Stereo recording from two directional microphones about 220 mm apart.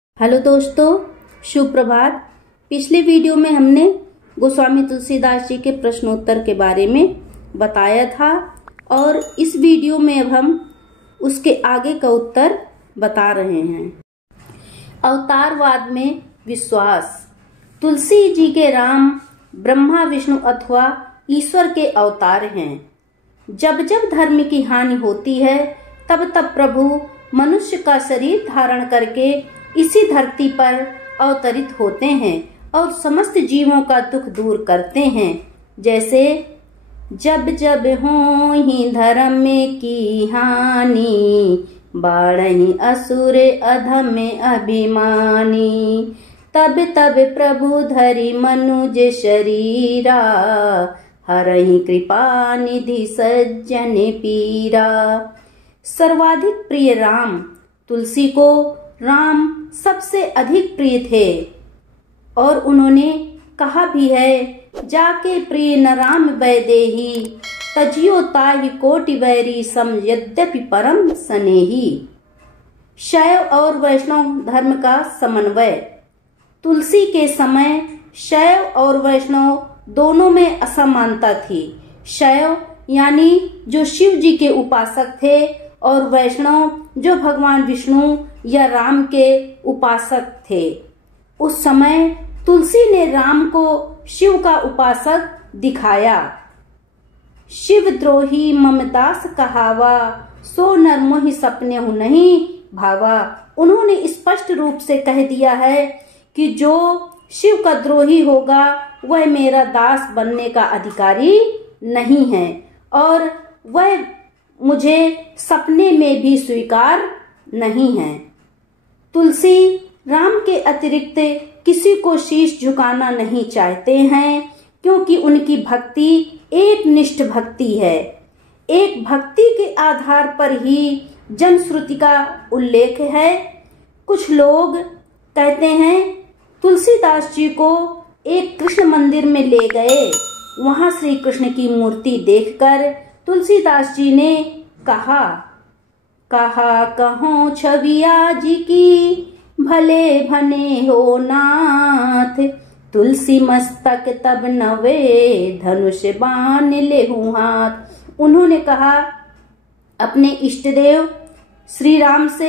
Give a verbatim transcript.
Hello दोस्तों, शुभ प्रभात। पिछले video में हमने गोस्वामी तुलसीदास जी के प्रश्नोत्तर के बारे में बताया था और इस वीडियो में अब हम उसके आगे का उत्तर बता रहे हैं। अवतारवाद में विश्वास। तुलसी जी के राम ब्रह्मा विष्णु अथवा ईश्वर के अवतार हैं। जब जब धर्म की हानि होती है तब तब प्रभु मनुष्य का शरीर धारण करके इसी धरती पर अवतरित होते हैं और समस्त जीवों का दुख दूर करते हैं। जैसे जब जब हो ही धर्म की हानि, बाढ़हि असुर अधम अभिमानी, तब तब प्रभु धरि मनुज शरीरा, हरहि कृपा निधि सज्जन पीरा। सर्वाधिक प्रिय राम। तुलसी को राम सबसे अधिक प्रिय थे और उन्होंने कहा भी है, जाके प्रिय न राम वैदेही, तजियो ताहि कोटि वैरी सम यद्यपि परम सनेही। शैव और वैष्णव धर्म का समन्वय। तुलसी के समय शैव और वैष्णव दोनों में असमानता थी। शैव यानी जो शिव जी के उपासक थे और वैष्णव जो भगवान विष्णु या राम के उपासक थे। उस समय तुलसी ने राम को शिव का उपासक दिखाया। शिव द्रोही ममदास कहावा, सो नर मोहि सपने हूं नहीं भावा। उन्होंने स्पष्ट रूप से कह दिया है कि जो शिव का द्रोही होगा वह मेरा दास बनने का अधिकारी नहीं है और वह मुझे सपने में भी स्वीकार नहीं है। तुलसी राम के अतिरिक्त किसी को शीश झुकाना नहीं चाहते हैं, क्योंकि उनकी भक्ति एक निष्ठ भक्ति है। एक भक्ति के आधार पर ही जनश्रुति का उल्लेख है। कुछ लोग कहते हैं तुलसीदास जी को एक कृष्ण मंदिर में ले गए, वहां श्री कृष्ण की मूर्ति देखकर तुलसीदास जी ने कहा, कहा कहो छविया जी की, भले भने हो नाथ। तुलसी मस्तक तब नवे, धनुष बाण लेहु हाथ। उन्होंने कहा अपने इष्ट देव श्री राम से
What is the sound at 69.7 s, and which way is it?
A woman's voice, 30° left (ahead or behind).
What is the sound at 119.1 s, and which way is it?
A woman's voice, 30° left (ahead or behind).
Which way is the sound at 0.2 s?
35° left (ahead or behind).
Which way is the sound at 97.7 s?
30° left (ahead or behind).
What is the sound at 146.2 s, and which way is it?
A woman's voice, 30° left (ahead or behind).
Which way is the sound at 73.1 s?
35° left (ahead or behind).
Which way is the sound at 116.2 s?
30° left (ahead or behind).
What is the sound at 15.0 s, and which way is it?
A woman's voice, 35° left (ahead or behind).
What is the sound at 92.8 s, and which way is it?
A woman's voice, 30° left (ahead or behind).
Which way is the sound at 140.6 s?
30° left (ahead or behind).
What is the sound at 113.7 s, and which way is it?
A woman's voice, 35° left (ahead or behind).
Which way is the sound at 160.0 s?
30° left (ahead or behind).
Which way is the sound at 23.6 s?
30° left (ahead or behind).